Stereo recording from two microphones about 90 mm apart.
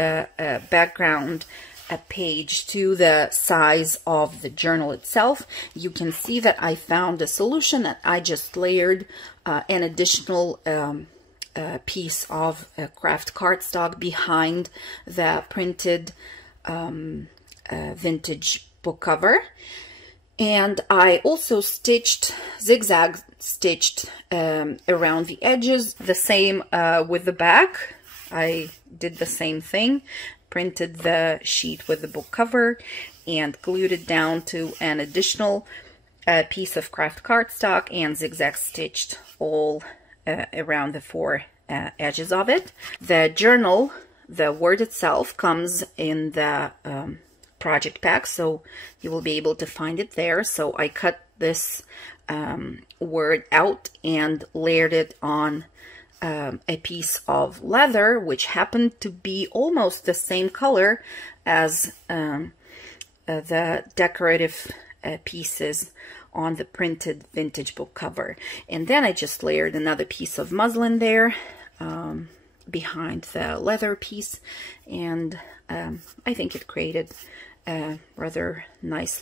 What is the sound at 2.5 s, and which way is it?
Speech, 50° left (ahead or behind).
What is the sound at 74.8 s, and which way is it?
Speech, 25° left (ahead or behind).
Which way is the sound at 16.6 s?
45° left (ahead or behind).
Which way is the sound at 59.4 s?
25° left (ahead or behind).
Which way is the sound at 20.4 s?
55° left (ahead or behind).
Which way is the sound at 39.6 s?
25° left (ahead or behind).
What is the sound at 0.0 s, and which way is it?
Speech, 30° left (ahead or behind).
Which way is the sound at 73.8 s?
45° left (ahead or behind).